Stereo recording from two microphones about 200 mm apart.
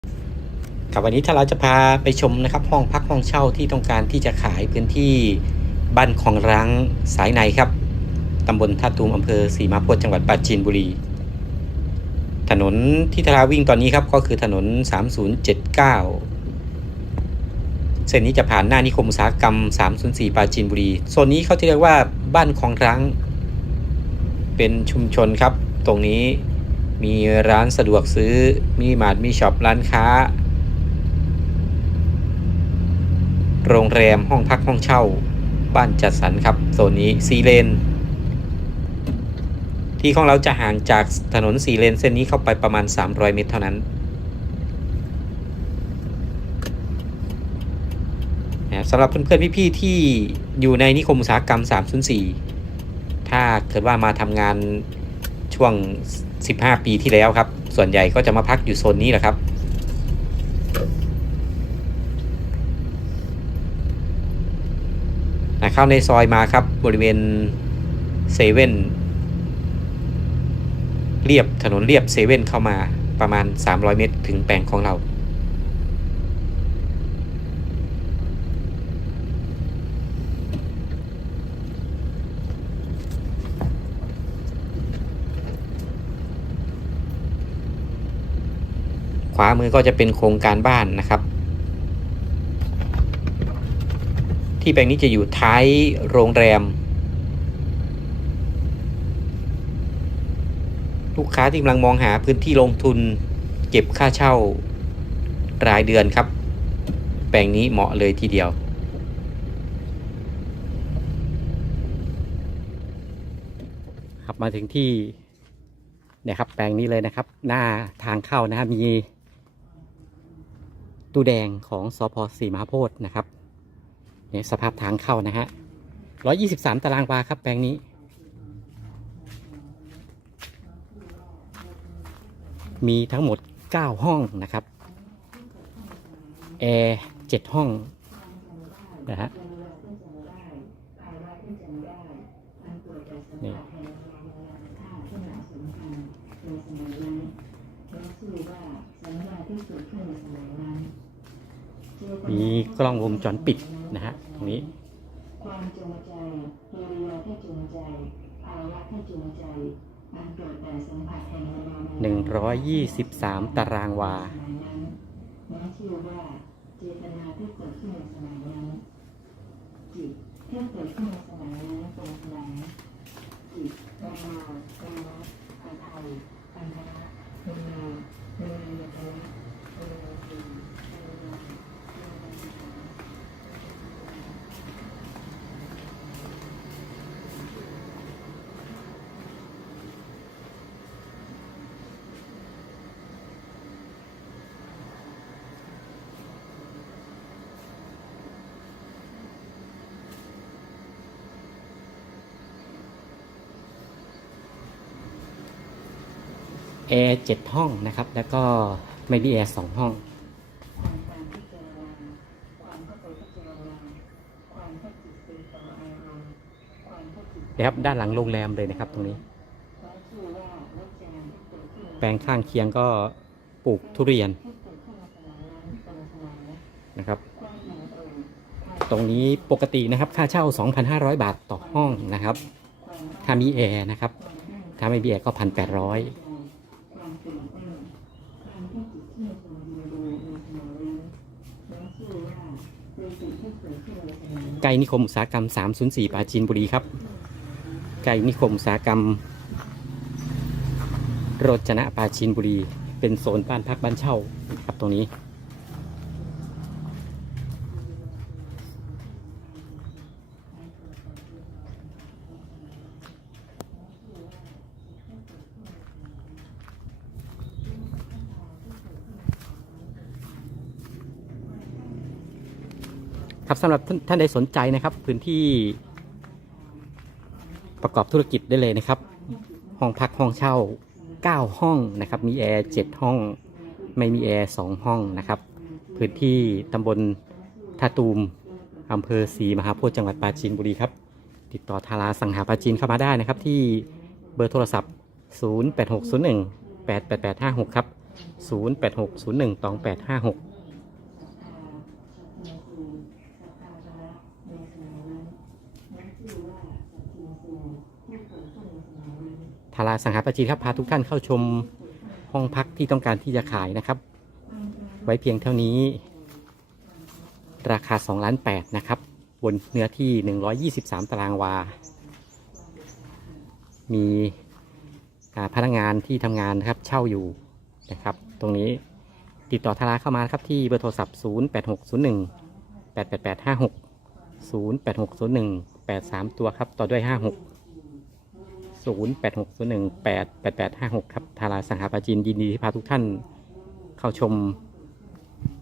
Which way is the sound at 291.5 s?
10° right (ahead or behind).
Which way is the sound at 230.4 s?
25° right (ahead or behind).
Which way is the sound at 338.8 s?
5° left (ahead or behind).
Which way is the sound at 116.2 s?
5° right (ahead or behind).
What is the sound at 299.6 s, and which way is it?
Speech, centre (ahead or behind).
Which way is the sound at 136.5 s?
20° right (ahead or behind).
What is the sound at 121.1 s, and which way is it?
Speech, 20° right (ahead or behind).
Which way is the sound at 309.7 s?
5° right (ahead or behind).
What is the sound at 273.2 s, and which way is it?
Speech, 10° right (ahead or behind).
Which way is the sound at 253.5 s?
30° right (ahead or behind).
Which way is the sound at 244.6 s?
20° right (ahead or behind).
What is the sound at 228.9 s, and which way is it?
Speech, 20° right (ahead or behind).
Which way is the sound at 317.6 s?
10° right (ahead or behind).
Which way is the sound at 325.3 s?
10° right (ahead or behind).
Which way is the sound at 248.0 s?
25° right (ahead or behind).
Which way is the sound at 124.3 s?
20° right (ahead or behind).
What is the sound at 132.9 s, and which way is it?
Speech, 20° right (ahead or behind).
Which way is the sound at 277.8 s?
20° right (ahead or behind).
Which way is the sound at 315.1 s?
15° right (ahead or behind).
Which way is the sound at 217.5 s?
10° right (ahead or behind).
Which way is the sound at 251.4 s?
20° right (ahead or behind).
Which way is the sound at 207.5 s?
25° right (ahead or behind).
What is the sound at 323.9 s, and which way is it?
Speech, 15° right (ahead or behind).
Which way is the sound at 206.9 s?
20° right (ahead or behind).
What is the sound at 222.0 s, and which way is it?
Speech, 30° right (ahead or behind).